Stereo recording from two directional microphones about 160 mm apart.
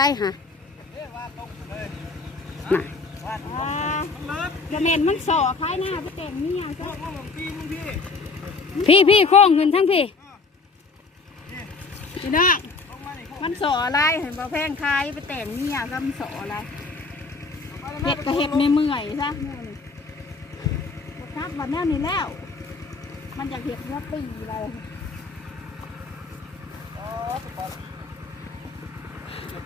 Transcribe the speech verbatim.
ได้ฮะน่ะจะเมนมันส่อคล้ายหน้าไปแต่งนี่พี่พี่โค้งขึ้นทั้งพี่นี่นะมันส่ออะไรเห็นบ่แพงคล้ายไปแต่งนี่ก็มันส่ออะไรเห็ดกับเห็ดไม่เมื่อยซะครับวันนี้นี่แล้วมันจะเห็ดเนื้อปีเรา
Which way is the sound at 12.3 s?
60° left (ahead or behind).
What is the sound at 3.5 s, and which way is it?
Speech, 45° left (ahead or behind).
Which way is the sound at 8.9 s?
35° left (ahead or behind).